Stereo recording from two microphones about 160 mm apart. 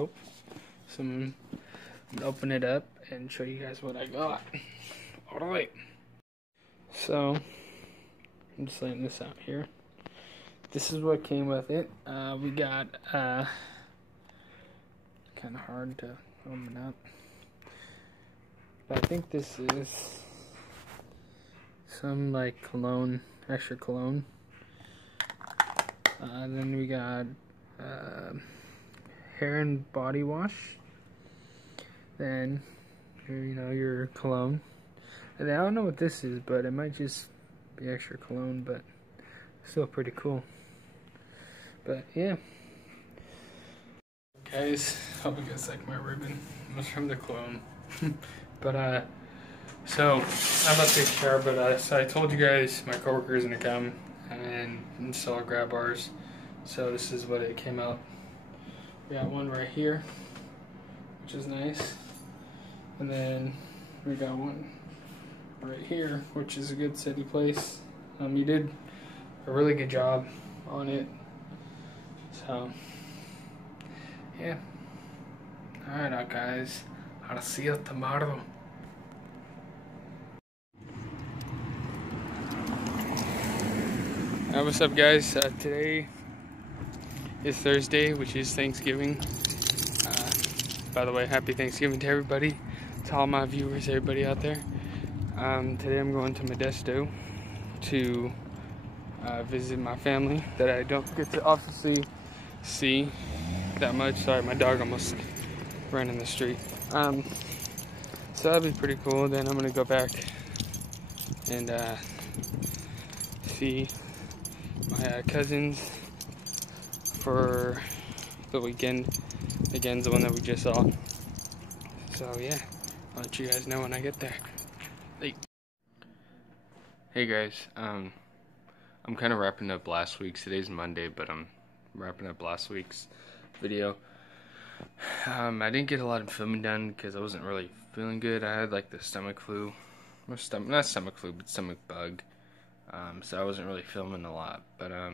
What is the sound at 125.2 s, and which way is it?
Speech, 5° right (ahead or behind).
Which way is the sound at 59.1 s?
30° left (ahead or behind).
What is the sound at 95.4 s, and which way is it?
Speech, 15° right (ahead or behind).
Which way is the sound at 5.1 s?
Centre (ahead or behind).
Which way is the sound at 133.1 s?
20° left (ahead or behind).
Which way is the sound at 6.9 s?
15° right (ahead or behind).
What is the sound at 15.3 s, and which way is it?
Speech, 30° right (ahead or behind).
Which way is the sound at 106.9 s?
15° right (ahead or behind).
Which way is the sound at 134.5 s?
10° right (ahead or behind).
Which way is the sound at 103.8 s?
Centre (ahead or behind).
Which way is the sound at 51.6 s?
10° left (ahead or behind).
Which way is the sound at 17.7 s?
25° right (ahead or behind).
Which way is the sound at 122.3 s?
10° right (ahead or behind).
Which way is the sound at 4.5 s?
55° right (ahead or behind).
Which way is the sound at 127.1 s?
5° right (ahead or behind).